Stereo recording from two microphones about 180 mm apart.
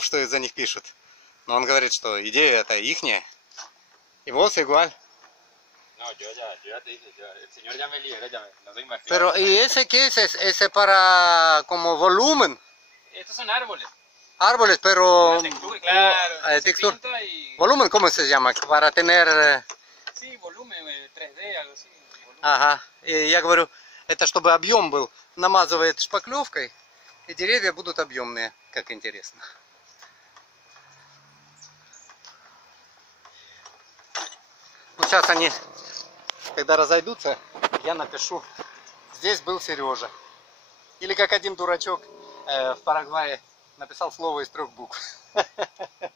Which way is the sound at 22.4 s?
30° left (ahead or behind).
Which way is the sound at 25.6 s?
10° left (ahead or behind).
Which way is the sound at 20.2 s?
20° right (ahead or behind).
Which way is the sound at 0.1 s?
35° left (ahead or behind).